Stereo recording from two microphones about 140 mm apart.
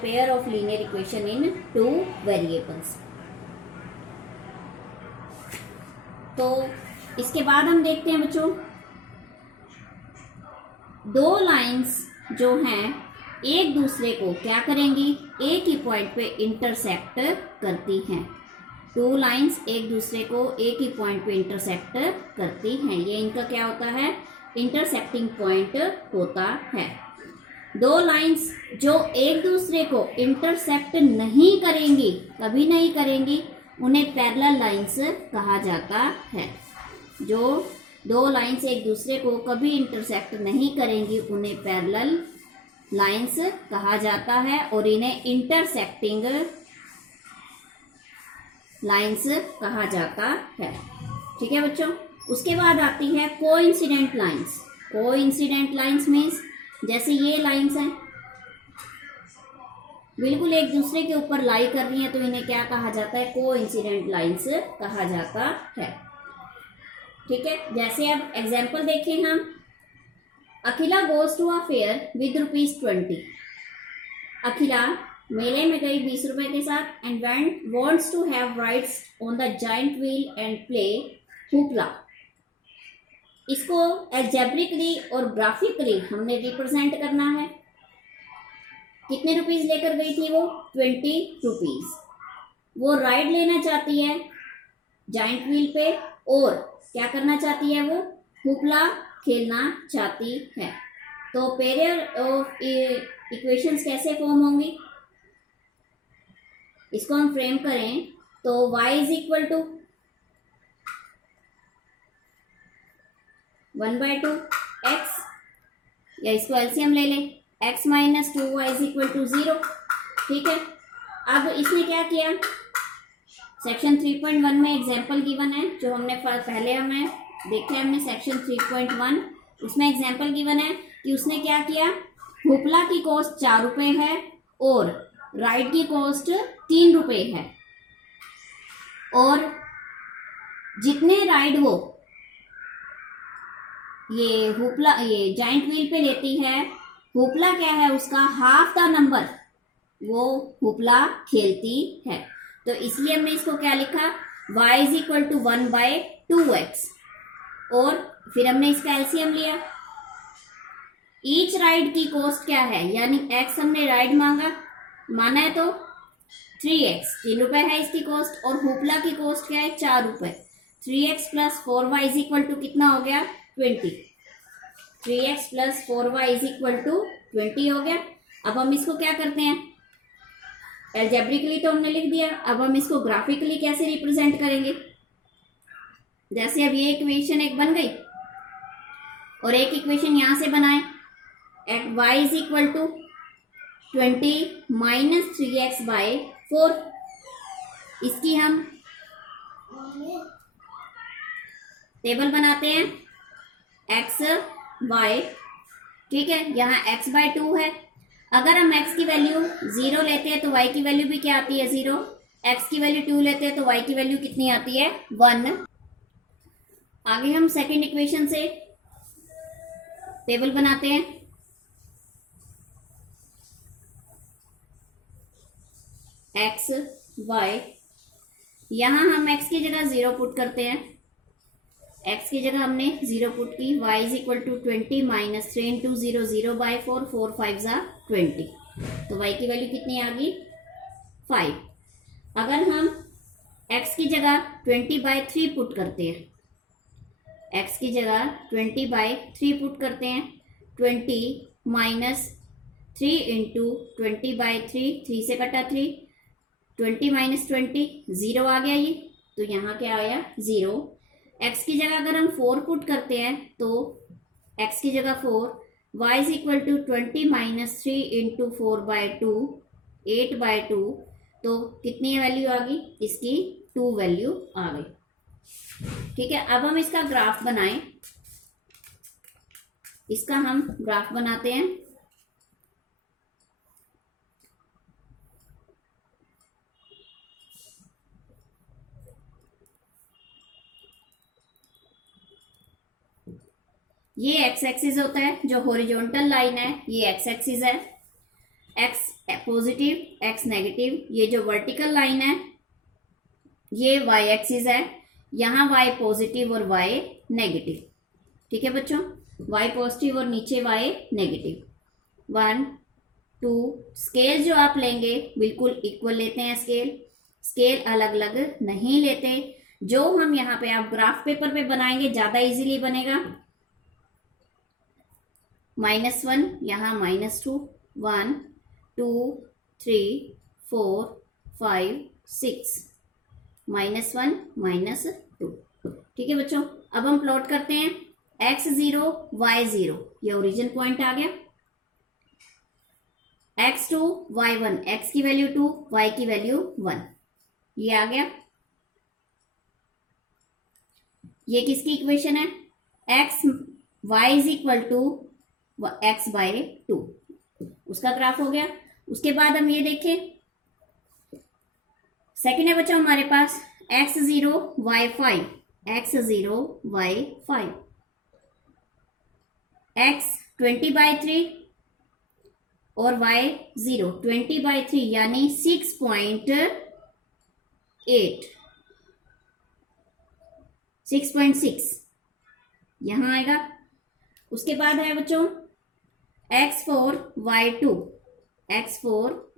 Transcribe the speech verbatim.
pair of linear equation in two variables. तो इसके बाद हम देखते हैं बच्चों, दो लाइंस जो हैं एक दूसरे को क्या करेंगी, एक ही पॉइंट पे इंटरसेक्ट करती हैं. टू लाइंस एक दूसरे को एक ही पॉइंट पे इंटरसेक्ट करती हैं. ये इनका क्या होता है, इंटरसेक्टिंग पॉइंट होता है. दो लाइंस जो एक दूसरे को इंटरसेक्ट नहीं करेंगी, कभी नहीं करेंगी, उन्हें पैरेलल लाइंस कहा जाता है. जो दो लाइंस एक दूसरे को कभी इंटरसेक्ट नहीं करेंगी उन्हें पैरेलल लाइंस कहा जाता है और इन्हें इंटरसेक्टिंग लाइंस कहा जाता है. ठीक है बच्चों. उसके बाद आती है coincident lines. Coincident lines means जैसे ये लाइंस हैं बिल्कुल एक दूसरे के ऊपर लाई कर रही हैं तो इन्हें क्या कहा जाता है, कोइंसिडेंट लाइंस कहा जाता है. ठीक है. जैसे अब एग्जाम्पल देखें हम, अखिला goes to a fair with rupees twenty. अखिला मेले में गई बीस रुपए के साथ and went wants to have rides on the giant wheel and play hoopla. इसको एल्जेब्रिकली और ग्राफिकली हमने रिप्रेजेंट करना है. कितने रुपीज लेकर गई थी वो, ट्वेंटी रुपीज. वो राइड लेना चाहती है जाइंट व्हील पे और क्या करना चाहती है, वो हुपला खेलना चाहती है. तो पेयर ऑफ इक्वेशंस कैसे फॉर्म होंगी, इसको हम फ्रेम करें तो y is equal to one by two x, या इसको एलसीएम ले लें, x minus two Y is equal to zero. ठीक है. अब इसने क्या किया, सेक्शन थ्री पॉइंट वन में एग्जाम्पल गिवन है जो हमने पहले हमें देखा है, हमने सेक्शन थ्री पॉइंट वन उसमें एग्जाम्पल गिवन है कि उसने क्या किया, हुपला की कॉस्ट चार रुपए है और राइड की कॉस्ट तीन रुपए है और जितने राइड वो ये हुपला ये जाइंट व्हील पे लेती है, हुपला क्या है उसका हाफ द नंबर वो हुपला खेलती है. तो इसलिए हमने इसको क्या लिखा, y is equal to one by two x और फिर हमने इसका एलसीएम लिया. ईच राइड की कॉस्ट क्या है, यानी x हमने राइड मांगा माना है तो थ्री एक्स, तीन रुपए है इसकी कॉस्ट और हुपला की कॉस्ट क्या है, चार रुपए. Three x plus four Y is equal to कितना हो गया, twenty. Three x plus four Y is equal to twenty हो गया. अब हम इसको क्या करते हैं, एल्जेब्रिकली तो हमने लिख दिया, अब हम इसको ग्राफिकली कैसे रिप्रेजेंट करेंगे. जैसे अब ये इक्वेशन एक बन गई और एक इक्वेशन यहां से बनाए, eight y is equal to twenty minus three x by four. इसकी हम टेबल बनाते हैं x y. ठीक है. यहाँ x बाय टू है अगर हम x की वैल्यू जीरो लेते हैं तो y की वैल्यू भी क्या आती है, जीरो। x की वैल्यू टू लेते हैं तो y की वैल्यू कितनी आती है, वन। आगे हम सेकेंड इक्वेशन से टेबल बनाते हैं। x y, यहां हम x की जगह जीरो पुट करते हैं। x की जगह हमने जीरो पुट की। y is equal to twenty minus three into zero, zero by four, four five जा ट्वेंटी, तो y की वैल्यू कितनी आ गई, फाइव। अगर हम x की जगह ट्वेंटी बाई थ्री पुट करते हैं, x की जगह ट्वेंटी बाई थ्री पुट करते हैं, twenty minus three into twenty by three, three से कटा three, twenty minus twenty, zero आ गया ये, तो यहाँ क्या आया, जीरो। x की जगह अगर हम फोर पुट करते हैं तो x की जगह four, y is equal to twenty minus three into four by two, eight by two, तो कितनी वैल्यू आ गई, इसकी टू वैल्यू आ गई। ठीक है, अब हम इसका ग्राफ बनाएं। इसका हम ग्राफ बनाते हैं। ये एक्स एक्सिस होता है, जो हॉरिजॉन्टल लाइन है ये एक्स एक्सिस है, एक्स पॉजिटिव एक्स नेगेटिव। ये जो वर्टिकल लाइन है ये वाई एक्सिस है, यहाँ वाई पॉजिटिव और वाई नेगेटिव। ठीक है बच्चों, वाई पॉजिटिव और नीचे Y negative. One two, scale जो आप लेंगे बिल्कुल इक्वल लेते हैं, स्केल स्केल अलग अलग नहीं लेते। जो हम यहाँ पे आप ग्राफ पेपर पे बनाएंगे ज्यादा इजीली बनेगा। माइनस वन, यहाँ minus two, one two three four five six, minus one minus two. ठीक है बच्चों, अब हम प्लॉट करते हैं। एक्स जीरो वाई जीरो, ये ओरिजिन पॉइंट आ गया। X to Y one, x की वैल्यू टू, वाई की वैल्यू वन, ये आ गया। ये किसकी इक्वेशन है, x Y is equal to x by two, उसका ग्राफ हो गया। उसके बाद हम ये देखें, सेकेंड है बच्चों हमारे पास x zero Y five, x zero Y five, x twenty by three और Y zero twenty by three, यानी six point eight, six point six यहां आएगा। उसके बाद है बच्चों x four Y to, x four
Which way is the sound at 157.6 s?
45° right (ahead or behind).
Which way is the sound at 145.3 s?
35° right (ahead or behind).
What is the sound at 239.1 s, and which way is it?
A woman's voice, 45° right (ahead or behind).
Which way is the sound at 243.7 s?
55° right (ahead or behind).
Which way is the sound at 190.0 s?
45° right (ahead or behind).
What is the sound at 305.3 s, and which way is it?
A woman's voice, 60° right (ahead or behind).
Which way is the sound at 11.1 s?
40° right (ahead or behind).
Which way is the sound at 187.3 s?
55° right (ahead or behind).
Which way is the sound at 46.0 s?
40° right (ahead or behind).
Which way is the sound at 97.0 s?
30° right (ahead or behind).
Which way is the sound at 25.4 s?
30° right (ahead or behind).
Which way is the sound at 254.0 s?
55° right (ahead or behind).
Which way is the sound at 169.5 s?
50° right (ahead or behind).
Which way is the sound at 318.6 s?
75° right (ahead or behind).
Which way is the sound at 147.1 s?
35° right (ahead or behind).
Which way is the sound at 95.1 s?
30° right (ahead or behind).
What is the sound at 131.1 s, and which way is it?
A woman's voice, 40° right (ahead or behind).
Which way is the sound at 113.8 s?
30° right (ahead or behind).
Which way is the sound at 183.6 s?
35° right (ahead or behind).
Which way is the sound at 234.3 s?
55° right (ahead or behind).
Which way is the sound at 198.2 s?
50° right (ahead or behind).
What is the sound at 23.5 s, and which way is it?
A woman's voice, 45° right (ahead or behind).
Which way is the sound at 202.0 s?
60° right (ahead or behind).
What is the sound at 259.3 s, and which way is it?
A woman's voice, 40° right (ahead or behind).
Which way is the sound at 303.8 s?
75° right (ahead or behind).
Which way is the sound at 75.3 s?
30° right (ahead or behind).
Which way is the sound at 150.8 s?
35° right (ahead or behind).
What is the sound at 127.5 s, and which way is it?
A woman's voice, 35° right (ahead or behind).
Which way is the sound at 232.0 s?
50° right (ahead or behind).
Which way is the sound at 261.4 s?
60° right (ahead or behind).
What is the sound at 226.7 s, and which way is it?
A woman's voice, 30° right (ahead or behind).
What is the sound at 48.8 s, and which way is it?
A woman's voice, 40° right (ahead or behind).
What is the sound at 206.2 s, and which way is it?
A woman's voice, 55° right (ahead or behind).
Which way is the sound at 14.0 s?
40° right (ahead or behind).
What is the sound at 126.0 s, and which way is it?
A woman's voice, 50° right (ahead or behind).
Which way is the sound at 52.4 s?
35° right (ahead or behind).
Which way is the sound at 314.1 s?
65° right (ahead or behind).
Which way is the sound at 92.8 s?
30° right (ahead or behind).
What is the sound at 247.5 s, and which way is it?
A woman's voice, 60° right (ahead or behind).